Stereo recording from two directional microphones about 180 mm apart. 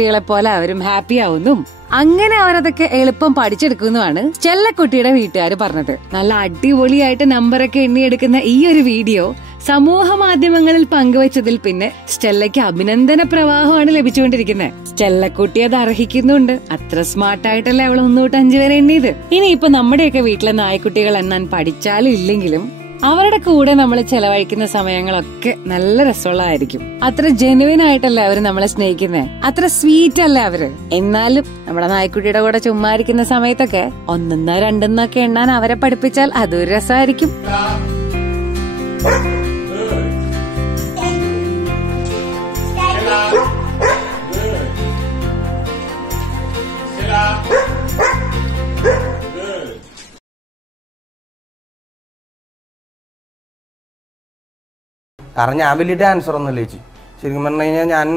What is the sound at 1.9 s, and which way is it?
A woman's voice, 15° right (ahead or behind).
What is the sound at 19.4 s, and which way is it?
Speech, 35° right (ahead or behind).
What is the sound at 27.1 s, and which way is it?
A woman's voice, 20° right (ahead or behind).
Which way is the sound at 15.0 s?
35° right (ahead or behind).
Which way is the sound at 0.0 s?
20° right (ahead or behind).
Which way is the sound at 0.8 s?
35° right (ahead or behind).